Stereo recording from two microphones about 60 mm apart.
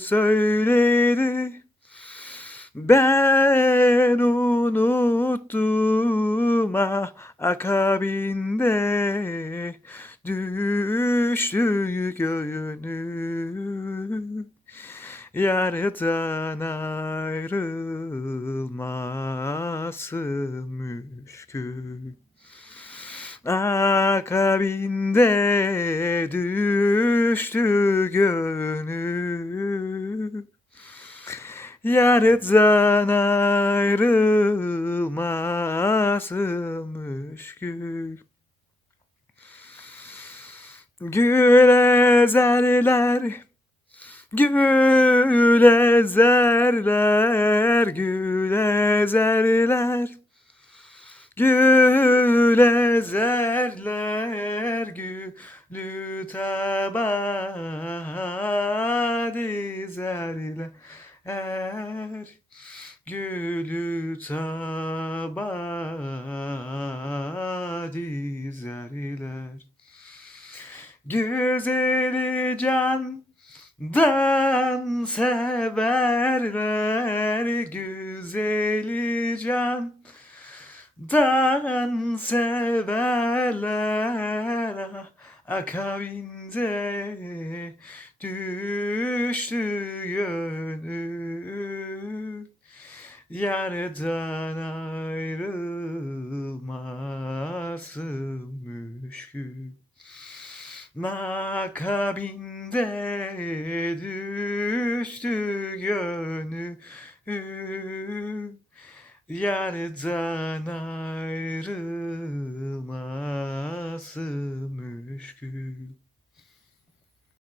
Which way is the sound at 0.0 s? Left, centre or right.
Left.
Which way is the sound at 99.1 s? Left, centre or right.
Left.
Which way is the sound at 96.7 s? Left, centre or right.
Centre.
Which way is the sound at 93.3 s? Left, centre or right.
Left.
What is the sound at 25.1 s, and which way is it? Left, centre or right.
Music, left.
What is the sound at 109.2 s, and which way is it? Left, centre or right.
Mantra, left.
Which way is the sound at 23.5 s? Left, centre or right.
Left.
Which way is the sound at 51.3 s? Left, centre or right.
Left.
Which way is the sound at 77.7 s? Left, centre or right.
Left.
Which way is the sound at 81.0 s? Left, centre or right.
Left.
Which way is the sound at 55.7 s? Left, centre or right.
Left.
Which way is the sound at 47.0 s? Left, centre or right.
Left.